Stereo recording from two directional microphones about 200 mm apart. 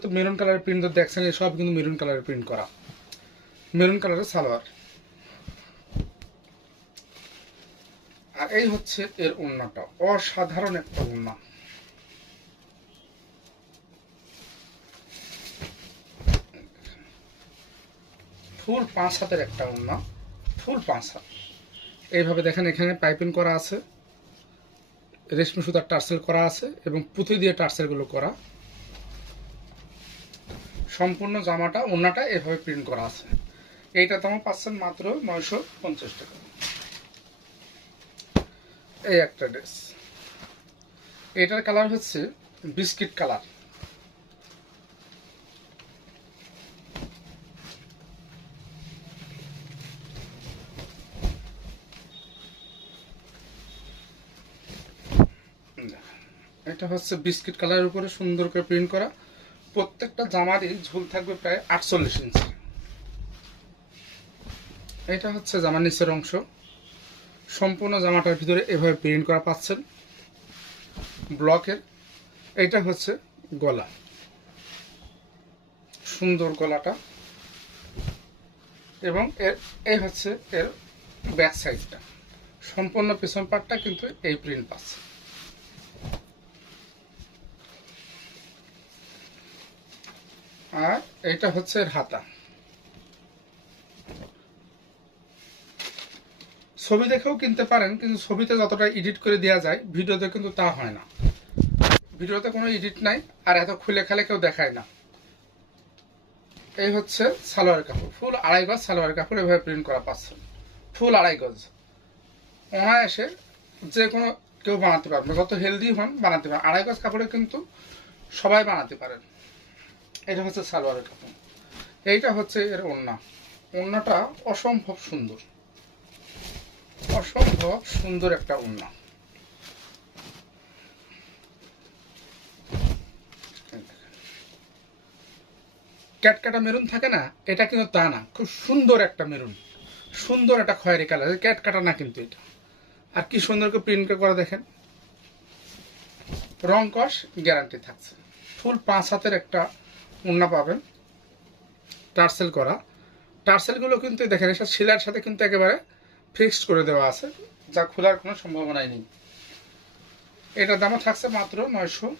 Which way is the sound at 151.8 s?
55° right (ahead or behind).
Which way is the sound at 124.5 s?
50° right (ahead or behind).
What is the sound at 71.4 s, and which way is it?
Speech, 55° right (ahead or behind).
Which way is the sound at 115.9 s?
55° right (ahead or behind).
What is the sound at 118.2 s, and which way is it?
Speech, 55° right (ahead or behind).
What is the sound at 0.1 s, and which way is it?
Speech, 55° right (ahead or behind).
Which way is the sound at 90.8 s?
55° right (ahead or behind).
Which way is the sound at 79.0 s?
50° right (ahead or behind).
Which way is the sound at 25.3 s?
55° right (ahead or behind).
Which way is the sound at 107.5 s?
55° right (ahead or behind).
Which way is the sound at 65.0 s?
55° right (ahead or behind).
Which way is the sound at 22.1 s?
50° right (ahead or behind).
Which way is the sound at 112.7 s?
50° right (ahead or behind).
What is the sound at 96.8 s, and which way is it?
Speech, 55° right (ahead or behind).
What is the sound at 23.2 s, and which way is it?
Speech, 55° right (ahead or behind).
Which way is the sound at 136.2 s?
55° right (ahead or behind).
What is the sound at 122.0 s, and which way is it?
Speech, 55° right (ahead or behind).